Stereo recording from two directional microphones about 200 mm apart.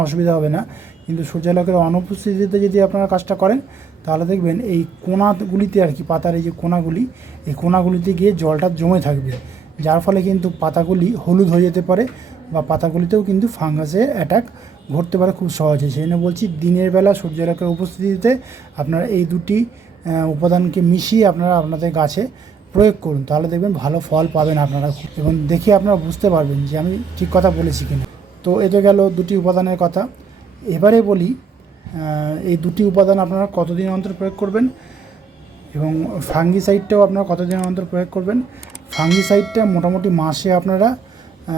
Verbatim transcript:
অসুবিধা হবে না। কিন্তু সূর্যালোকের অনুপস্থিতিতে যদি আপনারা কাজটা করেন তাহলে দেখবেন এই কোনাগুলিতে আর কি, পাতার এই যে কোনাগুলি, এই কোনাগুলিতে গিয়ে জলটা জমে থাকবে, যার ফলে কিন্তু পাতাগুলি হলুদ হয়ে যেতে পারে বা পাতাগুলিতেও কিন্তু ফাঙ্গাসের অ্যাটাক ঘটতে পারে খুব সহজে। সেই জন্য বলছি দিনের বেলা সূর্যালোকের উপস্থিতিতে আপনারা এই দুটি উপাদানকে মিশিয়ে আপনারা আপনাদের গাছে প্রয়োগ করুন, তাহলে দেখবেন ভালো ফল পাবেন আপনারা, এবং দেখে আপনারা বুঝতে পারবেন যে আমি ঠিক কথা বলেছি কিনা। তো এতে গেল দুটি উপাদানের কথা। এবারে বলি এই দুটি উপাদান আপনারা কতদিন অন্তর প্রয়োগ করবেন এবং ফাঙ্গিসাইডটাও আপনারা কতদিন অন্তর প্রয়োগ করবেন। ফাঙ্গিসাইডটা মোটামুটি মাসে আপনারা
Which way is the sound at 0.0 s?
10° right (ahead or behind).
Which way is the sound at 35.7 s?
10° right (ahead or behind).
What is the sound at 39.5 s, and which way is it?
A man's voice, 15° right (ahead or behind).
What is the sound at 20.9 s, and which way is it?
A man's voice, 20° right (ahead or behind).